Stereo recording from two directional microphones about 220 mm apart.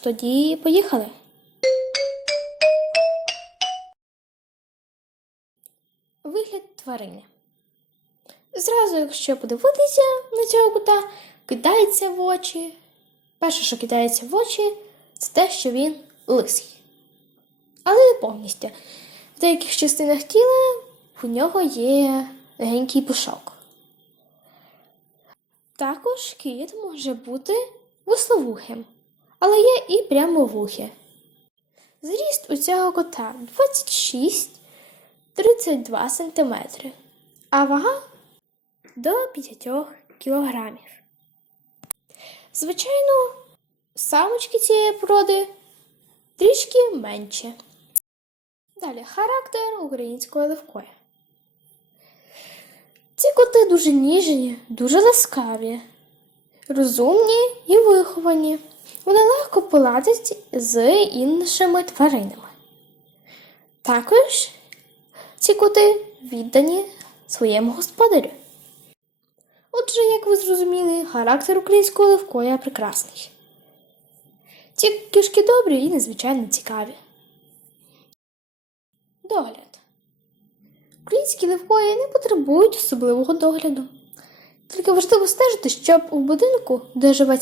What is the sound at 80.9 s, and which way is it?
A child's voice, 25° right (ahead or behind).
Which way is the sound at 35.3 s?
25° right (ahead or behind).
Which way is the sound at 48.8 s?
25° right (ahead or behind).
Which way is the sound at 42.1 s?
30° right (ahead or behind).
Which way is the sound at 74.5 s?
25° right (ahead or behind).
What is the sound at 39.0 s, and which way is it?
Speech, 30° right (ahead or behind).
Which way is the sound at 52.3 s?
30° right (ahead or behind).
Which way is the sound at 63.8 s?
25° right (ahead or behind).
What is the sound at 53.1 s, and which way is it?
A child's voice, 20° right (ahead or behind).